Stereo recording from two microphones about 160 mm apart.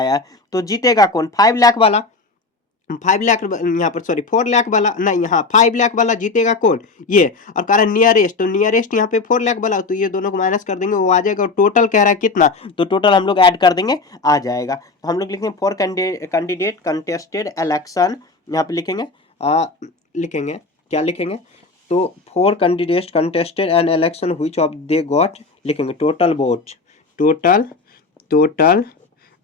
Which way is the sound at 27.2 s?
60° left (ahead or behind).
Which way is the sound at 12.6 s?
30° left (ahead or behind).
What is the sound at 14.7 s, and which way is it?
Speech, 20° left (ahead or behind).